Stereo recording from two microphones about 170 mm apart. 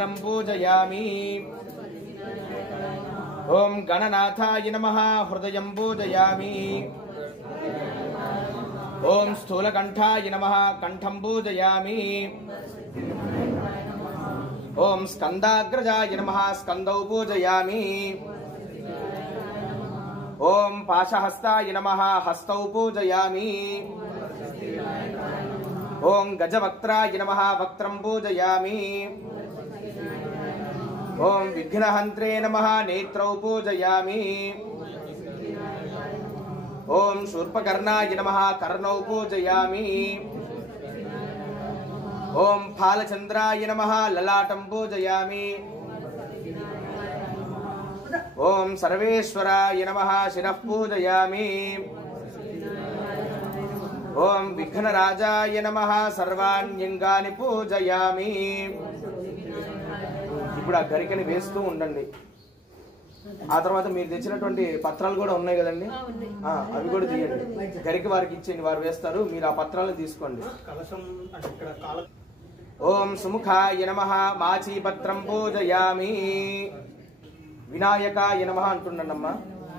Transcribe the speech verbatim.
पूजयामि। ओम गणनाथाय नमः हृदयं पूजयामि। ओम स्थूलकंठाय नमः कंठं पूजयामि। ओम स्कंदाग्रजाय नमः स्कंदौ पूजयामि। ओम पाशहस्ताय नमः हस्तौ पूजयामि। ओम गजवक्त्राय नमः वक्त्रं पूजयामि। ओम विघ्नहन्त्रे नमः नेत्रौ पूजयामि। ओम शूर्पकर्णाय नमः कर्णौ पूजयामि। ओम फालचंद्राय नमः ललाटं पूजयामि। ओम सर्वेश्वराय नमः शिरः पूजयामि। ओम विघ्नराजाय नमः सर्वाण्यंगानि पूजयामि। ఇప్పుడు ఆ గరికని వేస్తూ ఉండండి। ఆ తర్వాత మీరు తెచ్చినటువంటి పత్రాలు కూడా ఉన్నాయి కదండి, అవి కూడా తీయండి, గరికి వారికి ఇచ్చేయండి, వారు వేస్తారు, మీరు ఆ పత్రాలను తీసుకోండి। ఓం సుముఖాయ నమః మాచీ పత్రం పూజయామి। వినాయకాయ నమః అంటున్నానమ్మా।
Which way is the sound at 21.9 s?
10° left (ahead or behind).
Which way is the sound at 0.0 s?
30° left (ahead or behind).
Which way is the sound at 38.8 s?
25° left (ahead or behind).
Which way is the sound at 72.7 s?
20° left (ahead or behind).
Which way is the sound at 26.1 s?
15° left (ahead or behind).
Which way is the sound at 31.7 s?
20° left (ahead or behind).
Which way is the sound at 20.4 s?
15° left (ahead or behind).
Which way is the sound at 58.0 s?
Centre (ahead or behind).